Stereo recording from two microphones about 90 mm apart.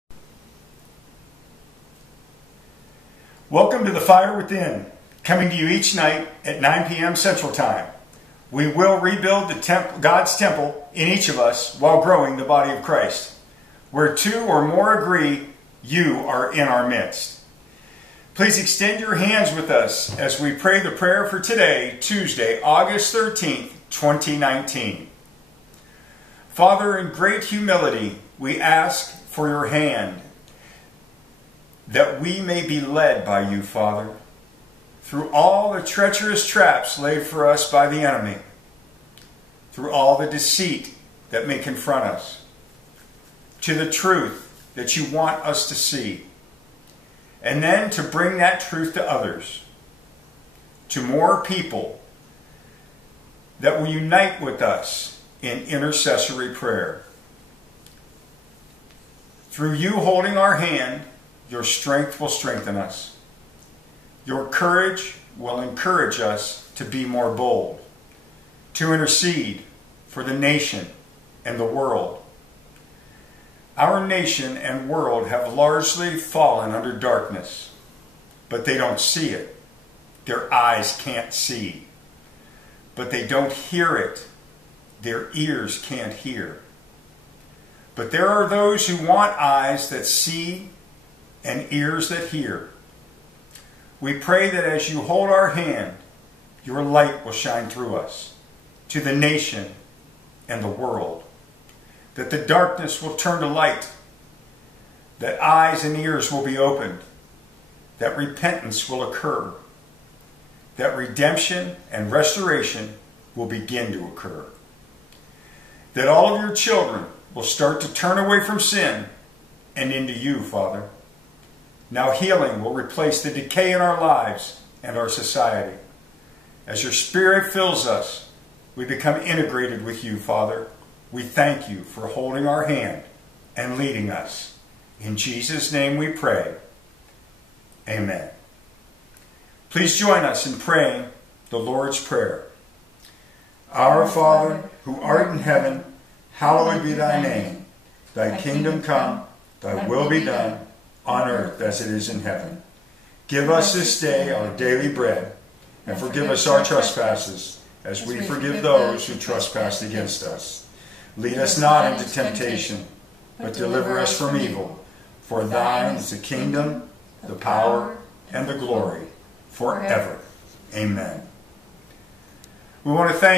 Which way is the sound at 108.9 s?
15° left (ahead or behind).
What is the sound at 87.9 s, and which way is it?
Speech, 15° left (ahead or behind).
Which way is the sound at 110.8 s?
15° left (ahead or behind).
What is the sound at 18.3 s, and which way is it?
A man's voice, 15° left (ahead or behind).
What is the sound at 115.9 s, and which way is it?
Speech, 15° left (ahead or behind).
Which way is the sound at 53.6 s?
15° left (ahead or behind).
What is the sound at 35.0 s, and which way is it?
Speech, 15° left (ahead or behind).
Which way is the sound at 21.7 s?
15° left (ahead or behind).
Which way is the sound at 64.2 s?
15° left (ahead or behind).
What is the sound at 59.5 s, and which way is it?
Speech, 15° left (ahead or behind).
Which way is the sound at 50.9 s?
15° left (ahead or behind).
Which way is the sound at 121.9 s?
15° left (ahead or behind).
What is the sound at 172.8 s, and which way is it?
Speech, 15° left (ahead or behind).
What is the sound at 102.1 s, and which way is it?
Speech, 15° left (ahead or behind).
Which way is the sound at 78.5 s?
15° left (ahead or behind).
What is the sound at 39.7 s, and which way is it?
Speech, 15° left (ahead or behind).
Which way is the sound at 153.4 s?
10° left (ahead or behind).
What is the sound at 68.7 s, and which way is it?
Speech, 20° left (ahead or behind).